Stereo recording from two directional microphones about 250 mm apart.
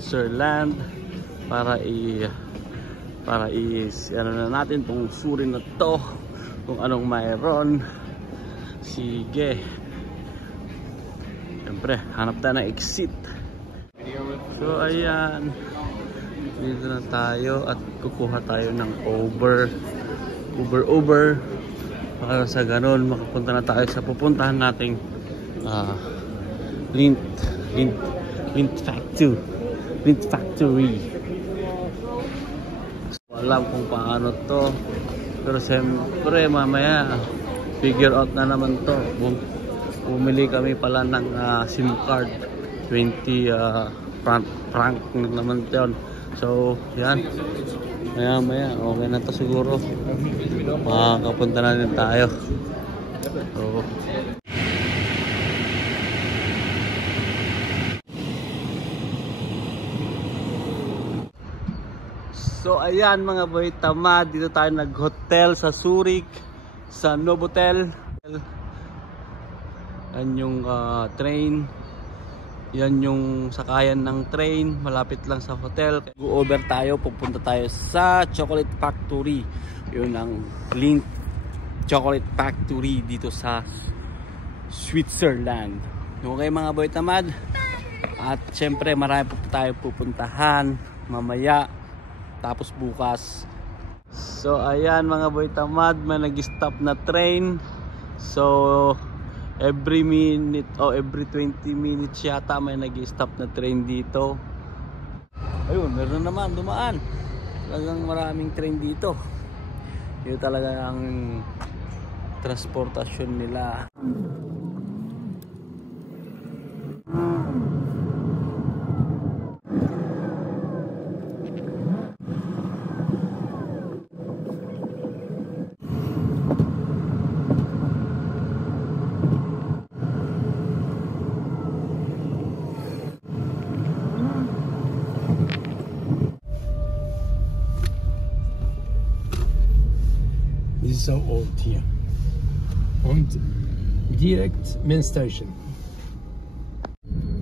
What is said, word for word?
Switzerland para i para i ano na natin tong suri na to kung anong mayroon. Sige, siyempre hanap tayo ng exit. So ayan, dito na tayo at kukuha tayo ng Uber Uber Uber para sa ganun makapunta na tayo sa pupuntahan nating uh, Lint Lint Lint Factory Lint Factory. So, alam kung paano to, pero siyempre mamaya figure out na naman to. Bumili kami pala ng uh, SIM card, twenty uh, franc, franc naman yun. So yan, maya maya okay na to siguro, makakapunta na din tayo. So So ayan mga boy, tama, dito tayo nag-hotel sa Zurich, sa Novotel. Yan yung uh, train, yan yung sakayan ng train, malapit lang sa hotel. Go over tayo, pupunta tayo sa Chocolate Factory. Yun ang Lindt Chocolate Factory dito sa Switzerland. Okay mga boy tamad, at syempre marami po tayo pupuntahan mamaya, tapos bukas. So ayan mga boy tamad, may nag-stop na train. So every minute o oh, every twenty minutes yata may nag-stop na train dito. Ayun, meron naman dumaan. Talagang maraming train dito. Yun talaga ang transportasyon nila. So old here und direkt main station.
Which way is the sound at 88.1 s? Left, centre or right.
Centre.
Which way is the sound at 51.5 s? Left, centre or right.
Centre.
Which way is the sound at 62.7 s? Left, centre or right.
Centre.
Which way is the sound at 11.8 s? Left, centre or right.
Centre.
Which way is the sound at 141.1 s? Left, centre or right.
Left.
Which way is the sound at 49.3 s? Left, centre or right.
Centre.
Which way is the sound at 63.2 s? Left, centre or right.
Centre.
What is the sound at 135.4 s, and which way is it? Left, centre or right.
Vehicle, centre.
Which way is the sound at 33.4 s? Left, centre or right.
Centre.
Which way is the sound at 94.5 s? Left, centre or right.
Centre.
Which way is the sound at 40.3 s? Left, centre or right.
Centre.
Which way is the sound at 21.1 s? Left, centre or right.
Centre.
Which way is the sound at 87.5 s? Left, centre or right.
Right.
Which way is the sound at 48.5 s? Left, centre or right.
Left.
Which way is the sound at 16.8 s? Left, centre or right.
Centre.